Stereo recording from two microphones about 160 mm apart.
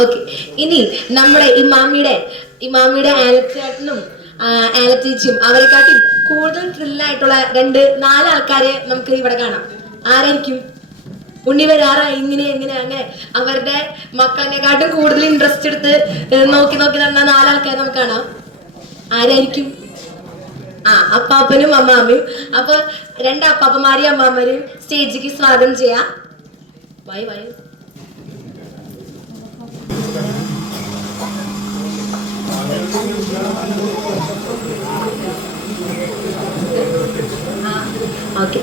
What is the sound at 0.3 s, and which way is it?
A woman's voice, 40° right (ahead or behind).